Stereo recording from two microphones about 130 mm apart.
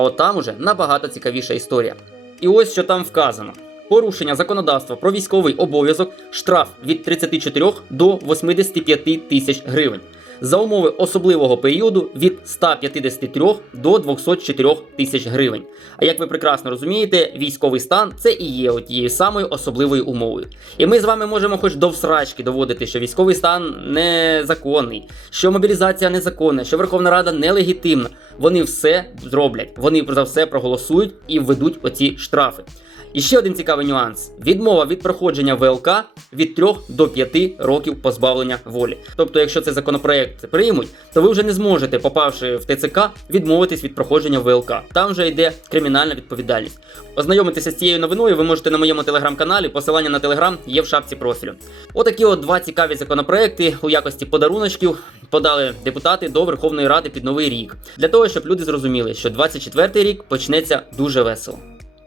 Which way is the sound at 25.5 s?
45° left (ahead or behind).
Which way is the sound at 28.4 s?
55° left (ahead or behind).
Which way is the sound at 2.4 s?
45° left (ahead or behind).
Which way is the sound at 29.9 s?
45° left (ahead or behind).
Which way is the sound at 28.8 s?
35° left (ahead or behind).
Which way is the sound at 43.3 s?
50° left (ahead or behind).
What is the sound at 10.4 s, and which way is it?
Speech, 50° left (ahead or behind).